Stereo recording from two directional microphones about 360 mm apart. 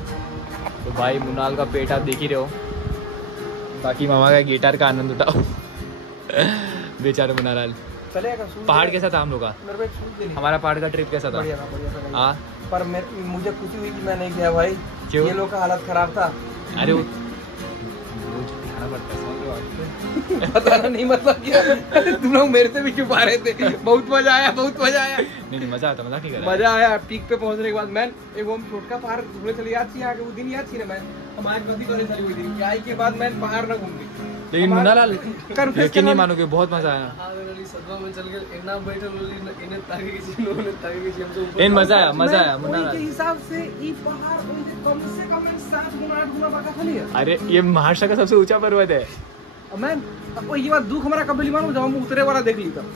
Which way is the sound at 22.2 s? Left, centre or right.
Centre.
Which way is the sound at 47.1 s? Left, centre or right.
Centre.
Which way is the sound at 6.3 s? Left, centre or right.
Centre.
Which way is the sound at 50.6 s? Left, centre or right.
Centre.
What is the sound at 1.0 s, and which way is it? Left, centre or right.
Speech, centre.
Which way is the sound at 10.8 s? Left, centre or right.
Centre.